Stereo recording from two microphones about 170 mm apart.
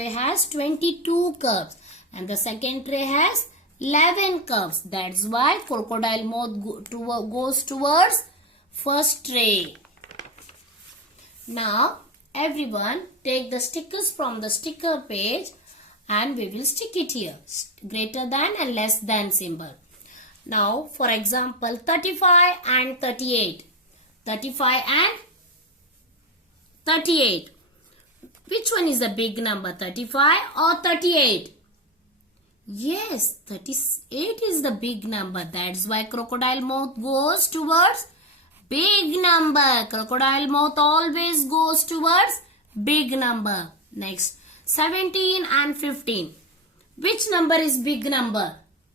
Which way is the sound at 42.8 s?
45° left (ahead or behind).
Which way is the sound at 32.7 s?
35° left (ahead or behind).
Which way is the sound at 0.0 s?
40° left (ahead or behind).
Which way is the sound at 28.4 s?
30° left (ahead or behind).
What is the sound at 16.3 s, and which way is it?
A woman's voice, 40° left (ahead or behind).